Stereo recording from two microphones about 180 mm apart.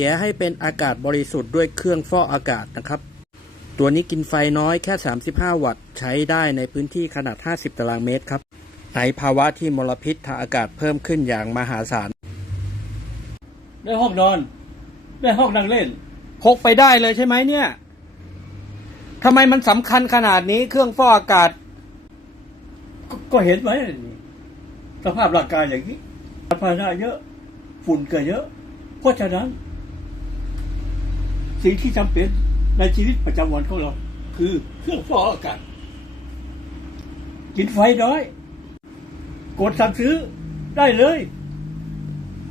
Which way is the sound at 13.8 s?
25° left (ahead or behind).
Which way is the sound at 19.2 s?
20° left (ahead or behind).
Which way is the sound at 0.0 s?
20° left (ahead or behind).